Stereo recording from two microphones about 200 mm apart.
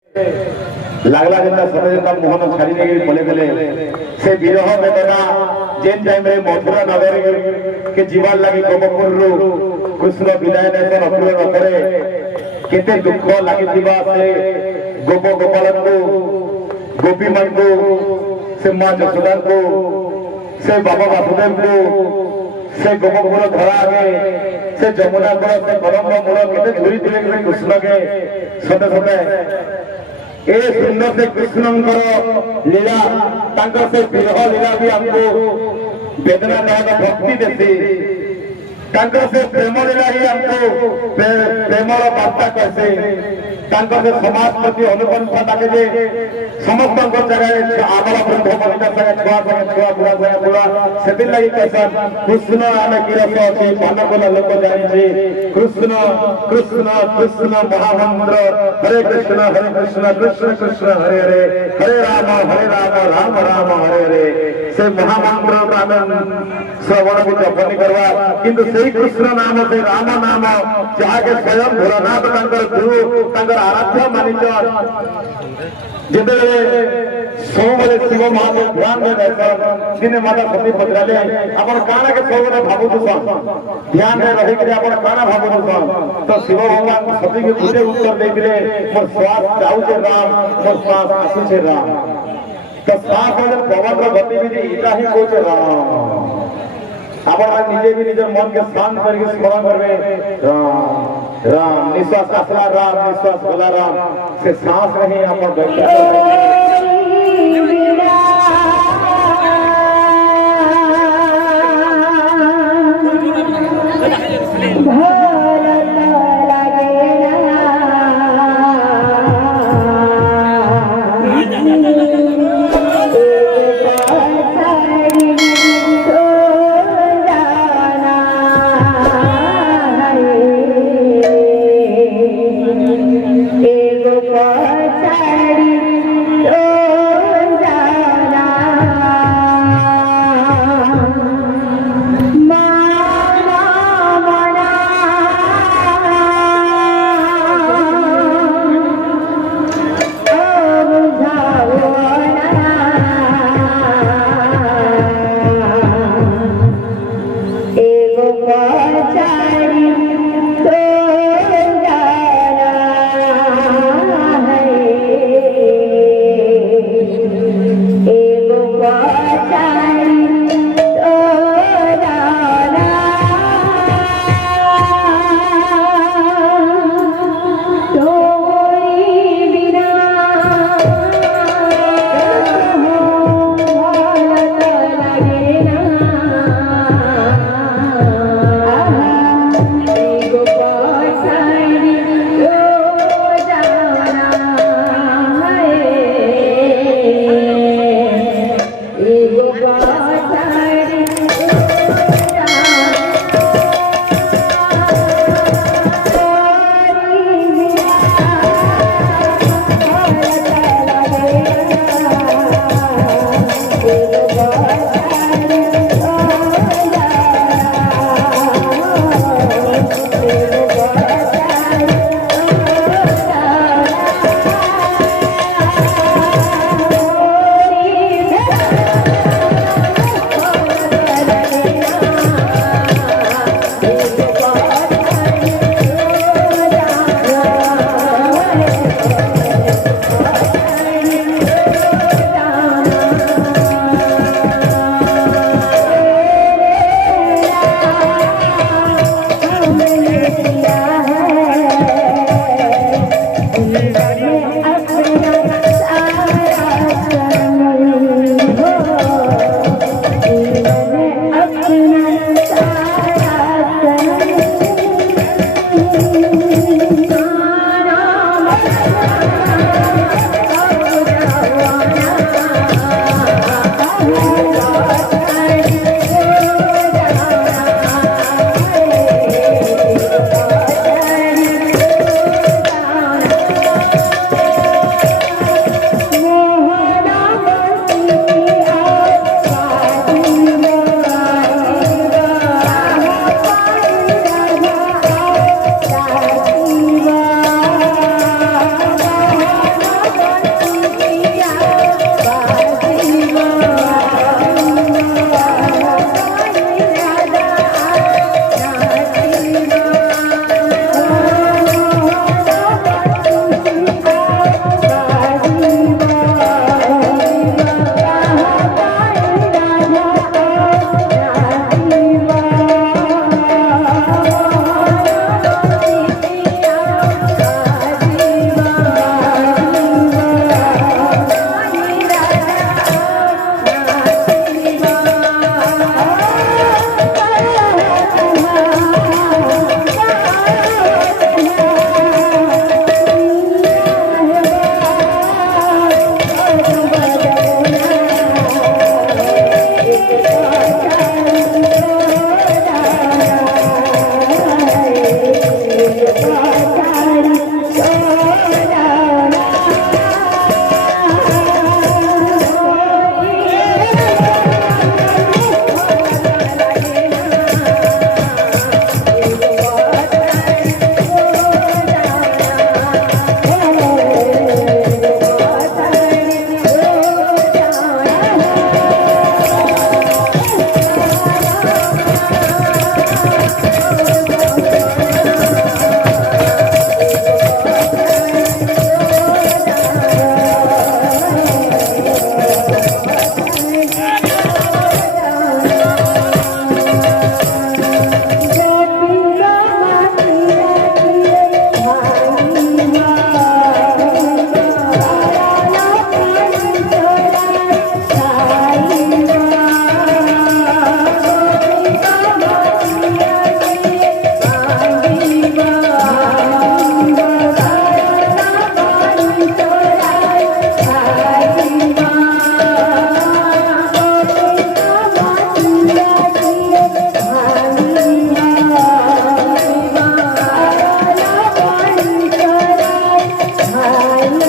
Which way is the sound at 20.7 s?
45° left (ahead or behind).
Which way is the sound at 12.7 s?
45° left (ahead or behind).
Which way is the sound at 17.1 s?
45° left (ahead or behind).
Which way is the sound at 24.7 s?
50° left (ahead or behind).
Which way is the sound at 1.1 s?
45° left (ahead or behind).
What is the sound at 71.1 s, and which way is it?
A man's voice, 15° left (ahead or behind).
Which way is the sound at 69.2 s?
15° left (ahead or behind).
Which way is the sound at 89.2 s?
40° left (ahead or behind).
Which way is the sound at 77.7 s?
35° left (ahead or behind).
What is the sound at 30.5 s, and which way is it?
A man's voice, 45° left (ahead or behind).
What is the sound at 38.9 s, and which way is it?
A man's voice, 45° left (ahead or behind).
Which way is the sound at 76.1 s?
25° left (ahead or behind).